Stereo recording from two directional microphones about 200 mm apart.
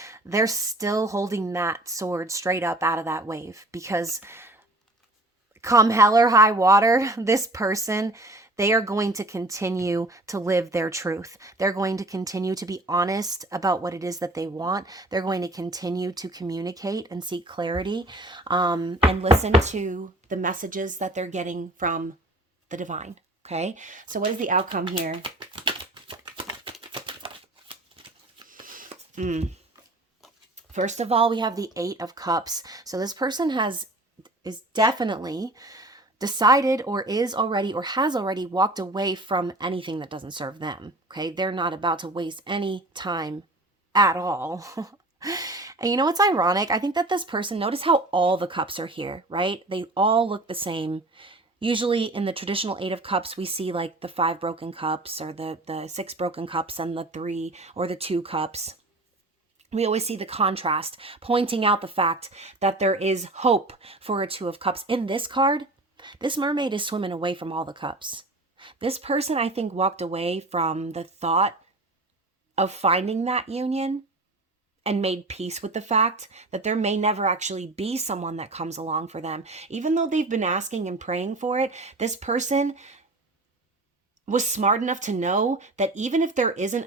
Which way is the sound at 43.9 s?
20° right (ahead or behind).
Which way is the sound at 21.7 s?
40° right (ahead or behind).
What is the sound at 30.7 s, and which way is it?
Speech, 35° right (ahead or behind).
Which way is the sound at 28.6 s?
45° right (ahead or behind).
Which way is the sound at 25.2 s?
25° right (ahead or behind).